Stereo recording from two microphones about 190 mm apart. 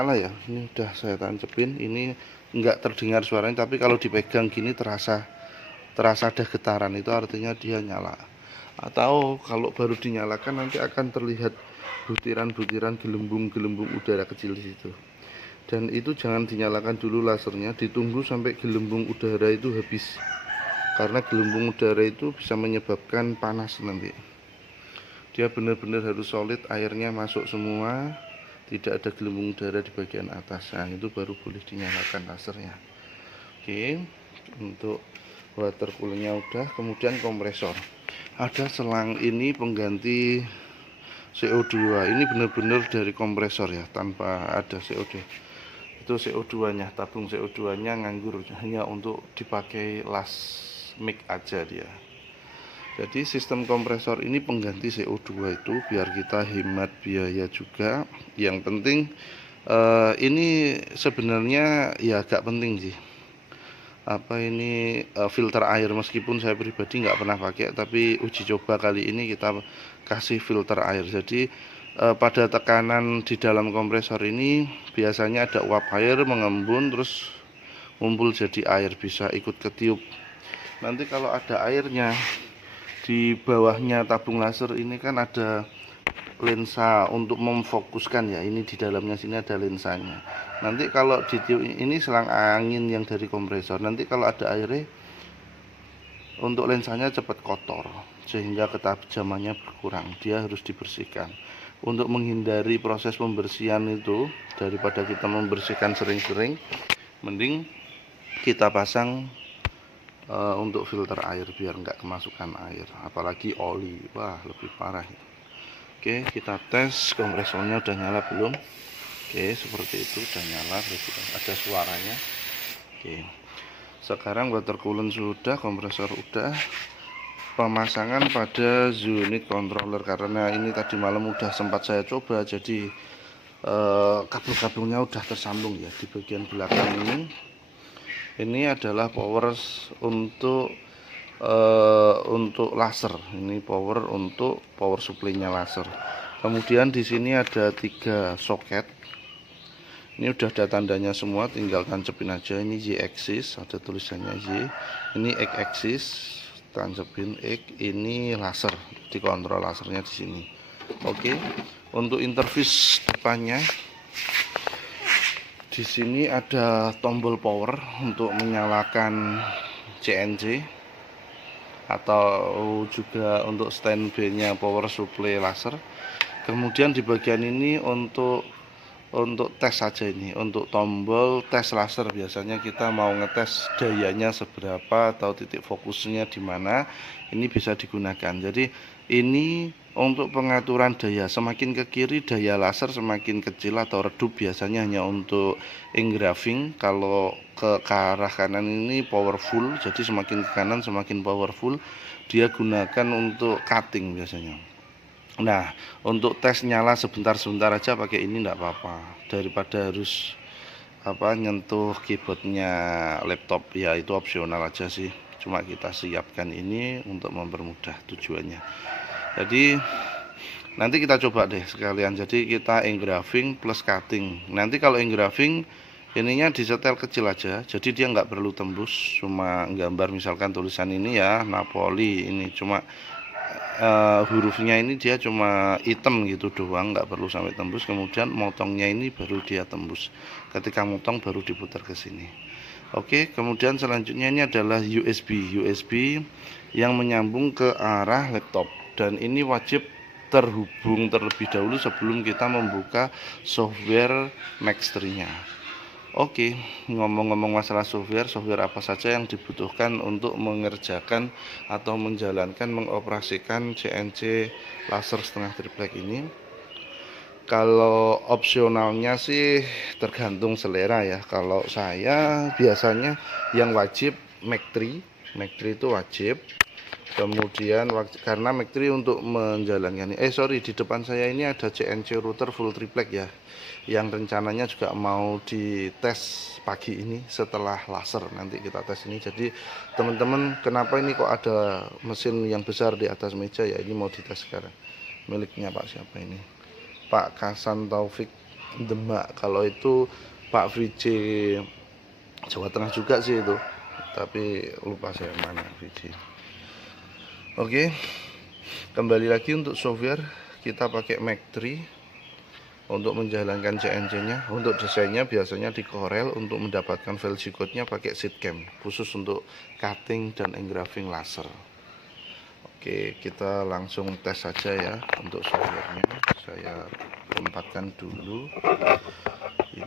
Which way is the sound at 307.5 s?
Centre (ahead or behind).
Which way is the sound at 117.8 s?
10° right (ahead or behind).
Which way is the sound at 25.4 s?
10° right (ahead or behind).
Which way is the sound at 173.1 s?
10° right (ahead or behind).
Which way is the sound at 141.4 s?
Centre (ahead or behind).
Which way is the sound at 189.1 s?
5° right (ahead or behind).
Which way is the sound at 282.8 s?
Centre (ahead or behind).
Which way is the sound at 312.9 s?
Centre (ahead or behind).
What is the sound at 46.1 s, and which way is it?
Speech, 10° right (ahead or behind).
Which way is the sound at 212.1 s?
5° right (ahead or behind).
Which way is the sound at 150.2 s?
Centre (ahead or behind).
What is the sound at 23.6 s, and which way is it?
Speech, 10° right (ahead or behind).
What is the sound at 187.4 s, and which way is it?
Speech, 5° right (ahead or behind).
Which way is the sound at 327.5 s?
10° right (ahead or behind).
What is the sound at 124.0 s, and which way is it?
Speech, 10° right (ahead or behind).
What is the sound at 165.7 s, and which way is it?
Speech, 15° right (ahead or behind).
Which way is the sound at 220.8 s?
5° right (ahead or behind).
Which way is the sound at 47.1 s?
10° right (ahead or behind).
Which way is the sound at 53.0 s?
5° right (ahead or behind).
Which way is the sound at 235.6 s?
5° right (ahead or behind).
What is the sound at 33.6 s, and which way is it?
Speech, 5° right (ahead or behind).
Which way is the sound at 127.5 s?
Centre (ahead or behind).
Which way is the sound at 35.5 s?
5° right (ahead or behind).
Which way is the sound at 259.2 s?
Centre (ahead or behind).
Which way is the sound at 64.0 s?
10° right (ahead or behind).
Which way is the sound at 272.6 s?
20° right (ahead or behind).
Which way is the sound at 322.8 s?
Centre (ahead or behind).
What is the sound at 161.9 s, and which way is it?
Speech, 5° left (ahead or behind).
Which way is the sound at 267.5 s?
5° right (ahead or behind).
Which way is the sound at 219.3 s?
Centre (ahead or behind).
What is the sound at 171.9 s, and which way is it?
Speech, 5° right (ahead or behind).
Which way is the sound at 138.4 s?
5° left (ahead or behind).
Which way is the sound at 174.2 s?
5° left (ahead or behind).